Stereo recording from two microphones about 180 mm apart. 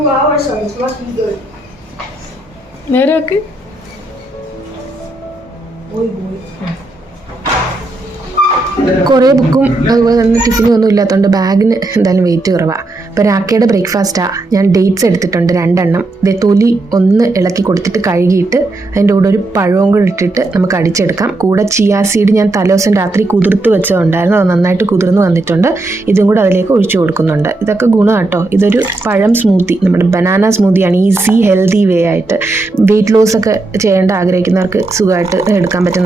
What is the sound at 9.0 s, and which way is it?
A man's voice, 20° right (ahead or behind).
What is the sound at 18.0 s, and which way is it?
Speech, 15° right (ahead or behind).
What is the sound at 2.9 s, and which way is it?
Speech, 10° left (ahead or behind).